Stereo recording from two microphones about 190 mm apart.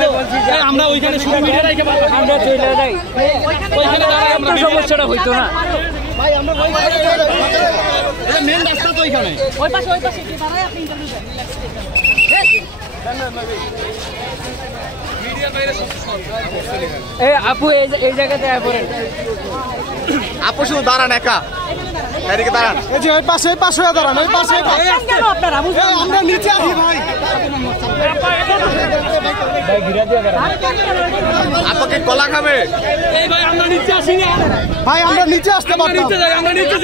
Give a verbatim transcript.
আমরা ওইখানে শুরু মিলে রাখে আমরা চলে যাই ওইখানে দাঁড়ায় আমরা সমস্যাটা হইতো না ভাই আমরা ওই এটা মেন রাস্তা তো ওইখানে ওই পাশে ওই পাশে দাঁড়ায় আপনি ইন্টারভিউ দেন না না ভাই মিডিয়া বাইরে সব শর্ট এই আপু এই এই জায়গাতে আয় পড়েন আপু শুধু দাঁড়ান একা এদিকে দাঁড়ান এই যে ওই পাশে ওই পাশে দাঁড়ান ওই পাশে কেন আপনারা আমরা নিচে আছি ভাই ভাই ঘিরা দিয়ে দাঁড়ান আপনি কলা খাবে এই ভাই আমরা নিচে আসি না ভাই আমরা নিচে আসতে পারতাম আমরা নিচে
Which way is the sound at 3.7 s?
30° right (ahead or behind).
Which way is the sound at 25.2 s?
5° left (ahead or behind).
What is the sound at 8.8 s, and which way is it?
Speech, 35° right (ahead or behind).